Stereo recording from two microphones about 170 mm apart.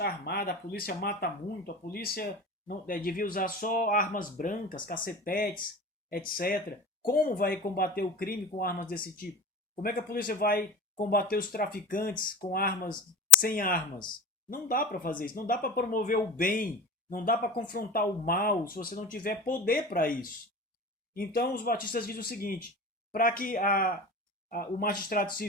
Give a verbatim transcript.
armada, a polícia mata muito, a polícia não, é, devia usar só armas brancas, cacetetes, etcétera. Como vai combater o crime com armas desse tipo? Como é que a polícia vai combater os traficantes com armas sem armas? Não dá para fazer isso, não dá para promover o bem, não dá para confrontar o mal se você não tiver poder para isso. Então os batistas dizem o seguinte, para que a, a, o magistrado civil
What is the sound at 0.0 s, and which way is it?
Speech, 65° left (ahead or behind).